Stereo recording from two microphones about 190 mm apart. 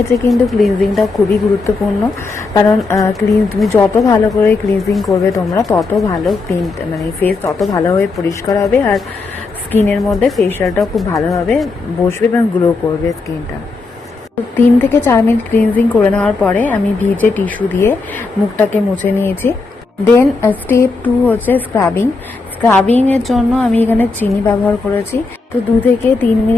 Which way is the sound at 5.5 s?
15° left (ahead or behind).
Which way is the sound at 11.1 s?
15° left (ahead or behind).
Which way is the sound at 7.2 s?
10° left (ahead or behind).